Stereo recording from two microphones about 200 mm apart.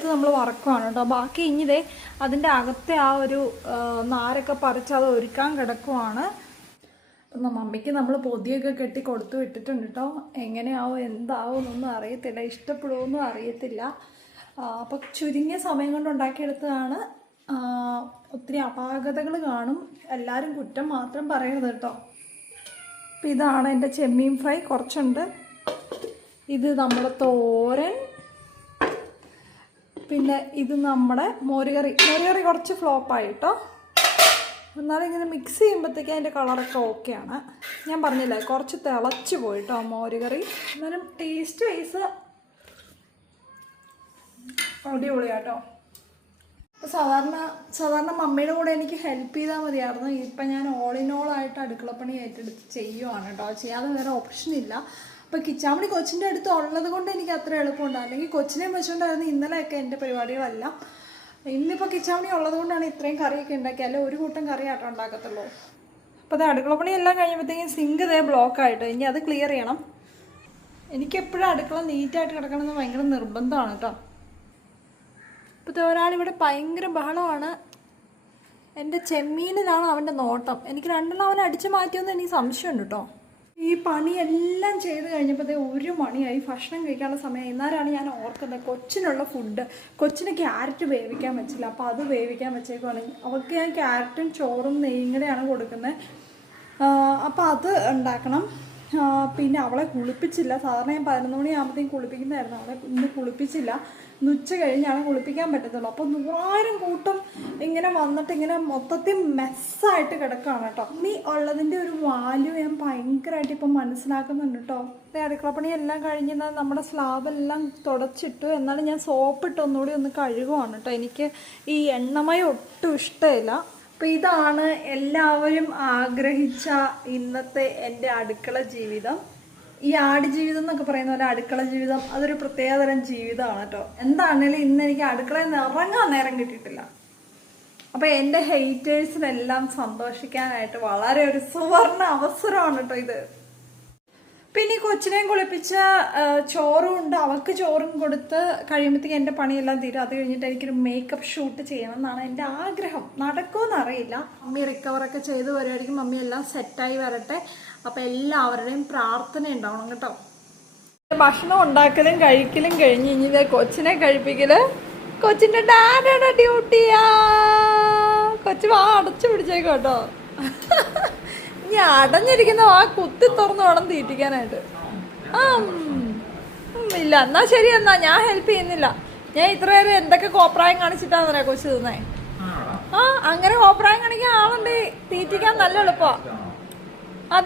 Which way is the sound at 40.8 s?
5° right (ahead or behind).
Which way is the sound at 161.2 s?
20° left (ahead or behind).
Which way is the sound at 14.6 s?
15° right (ahead or behind).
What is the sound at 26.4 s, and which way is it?
A woman's voice, 15° left (ahead or behind).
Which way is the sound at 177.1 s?
5° right (ahead or behind).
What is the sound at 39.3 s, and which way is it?
A woman's voice, 10° left (ahead or behind).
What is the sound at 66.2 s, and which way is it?
A woman's voice, centre (ahead or behind).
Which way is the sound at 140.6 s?
10° right (ahead or behind).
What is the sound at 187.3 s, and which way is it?
A woman's voice, 5° right (ahead or behind).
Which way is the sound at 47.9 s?
15° right (ahead or behind).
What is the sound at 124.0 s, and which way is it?
A woman's voice, 15° right (ahead or behind).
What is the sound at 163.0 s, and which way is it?
A woman's voice, 20° left (ahead or behind).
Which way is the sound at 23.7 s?
10° left (ahead or behind).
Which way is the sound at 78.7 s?
15° left (ahead or behind).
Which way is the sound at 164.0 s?
Centre (ahead or behind).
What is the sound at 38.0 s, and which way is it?
A woman's voice, 10° left (ahead or behind).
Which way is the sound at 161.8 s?
40° left (ahead or behind).